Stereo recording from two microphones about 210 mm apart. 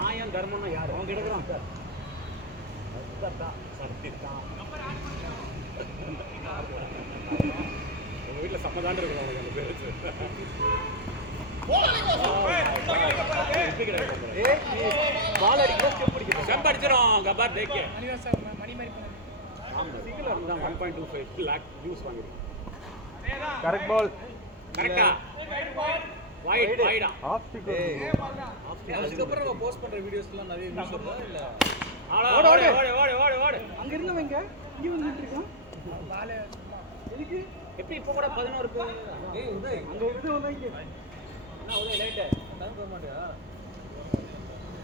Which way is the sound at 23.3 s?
5° right (ahead or behind).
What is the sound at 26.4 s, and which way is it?
A man's voice, 45° right (ahead or behind).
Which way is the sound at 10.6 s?
55° right (ahead or behind).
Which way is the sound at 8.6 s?
45° right (ahead or behind).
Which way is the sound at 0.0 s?
45° right (ahead or behind).